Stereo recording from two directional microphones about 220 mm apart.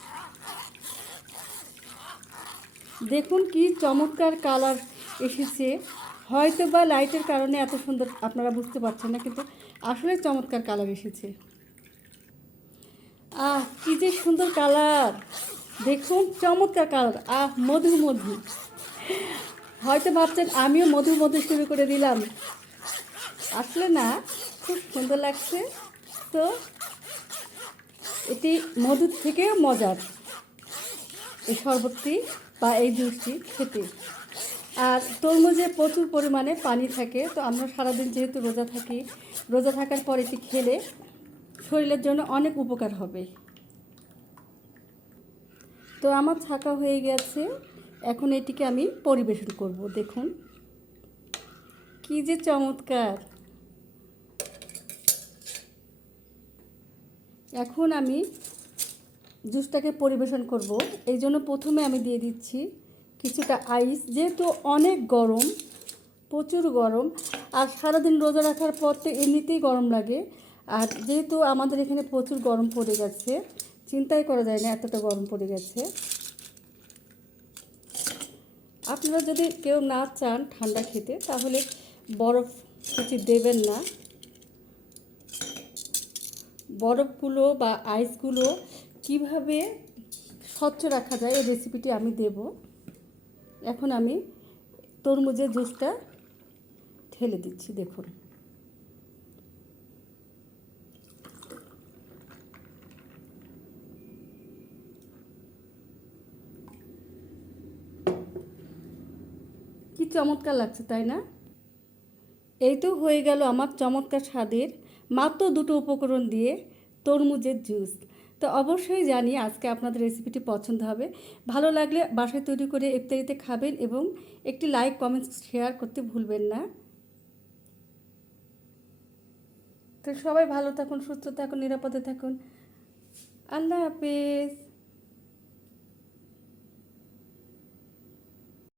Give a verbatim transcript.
দেখুন কি চমৎকার কালার এসেছে। হয়তো বা লাইটের কারণে এত সুন্দর আপনারা বুঝতে পারছেন না, কিন্তু আসলে চমৎকার কালার এসেছে। আহ কি যে সুন্দর কালার, দেখুন চমৎকার কালার। আহ মধু মধু, হয়তো ভাবছেন আমিও মধু মধু শুরু করে দিলাম, আসলে না, খুব সুন্দর লাগছে। তো এটি মধুর থেকেও মজার এই শরবতটি বা এই জুসটি খেতে। আর তরমুজে প্রচুর পরিমাণে পানি থাকে, তো আমরা সারাদিন যেহেতু রোজা থাকি, রোজা থাকার পর এটি খেলে শরীরের জন্য অনেক উপকার হবে। তো আমার ছাকা হয়ে গেছে, এখন এটিকে আমি পরিবেশন করব। দেখুন কি যে চমৎকার। এখন আমি জুসটাকে পরিবেশন করব, এই জন্য প্রথমে আমি দিয়ে দিচ্ছি কিছুটা আইস, যেহেতু অনেক গরম, প্রচুর গরম। আর সারাদিন রোজা রাখার পর তো এমনিতেই গরম লাগে, আর যেহেতু আমাদের এখানে প্রচুর গরম পড়ে গেছে, চিন্তাই করা যায় না এতটা গরম পড়ে গেছে। আপনারা যদি কেউ না চান ঠান্ডা খেতে, তাহলে বরফ কিছু দেবেন না। বরফগুলো বা আইসগুলো কিভাবে স্বচ্ছ রাখা যায় এই রেসিপিটি আমি দেব। এখন আমি তরমুজের জুসটা ঢেলে দিচ্ছি। দেখুন কি চমৎকার লাগছে, তাই না? এই তো হয়ে গেল আমার চমৎকার স্বাদের মাত্র দুটো উপকরণ দিয়ে তরমুজের জুস। তো অবশ্যই জানি আজকে আপনাদের রেসিপিটি পছন্দ হবে। ভালো লাগলে বাসায় তৈরি করে ইফতারিতে খাবেন এবং একটি লাইক কমেন্টস শেয়ার করতে ভুলবেন না। তো সবাই ভালো থাকুন, সুস্থ থাকুন, নিরাপদে থাকুন। আল্লাহ হাফেজ।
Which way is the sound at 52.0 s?
Centre (ahead or behind).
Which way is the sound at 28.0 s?
20° left (ahead or behind).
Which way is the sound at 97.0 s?
15° left (ahead or behind).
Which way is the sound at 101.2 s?
10° left (ahead or behind).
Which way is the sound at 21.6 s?
15° left (ahead or behind).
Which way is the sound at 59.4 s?
15° left (ahead or behind).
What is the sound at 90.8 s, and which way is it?
Speech, 20° left (ahead or behind).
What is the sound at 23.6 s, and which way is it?
A woman's voice, 10° left (ahead or behind).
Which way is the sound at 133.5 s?
Centre (ahead or behind).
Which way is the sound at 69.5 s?
10° left (ahead or behind).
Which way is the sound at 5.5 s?
5° left (ahead or behind).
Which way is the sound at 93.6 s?
10° left (ahead or behind).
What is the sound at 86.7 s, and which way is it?
Speech, 30° left (ahead or behind).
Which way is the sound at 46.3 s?
10° left (ahead or behind).